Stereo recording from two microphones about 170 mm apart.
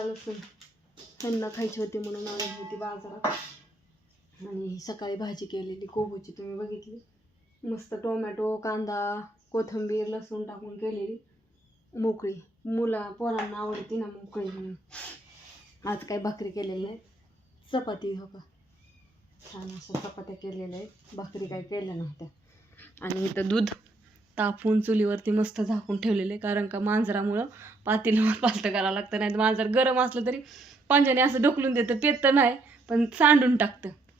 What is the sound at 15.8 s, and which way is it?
Speech, 20° left (ahead or behind).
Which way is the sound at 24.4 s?
10° right (ahead or behind).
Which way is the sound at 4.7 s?
20° left (ahead or behind).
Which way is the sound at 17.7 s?
25° left (ahead or behind).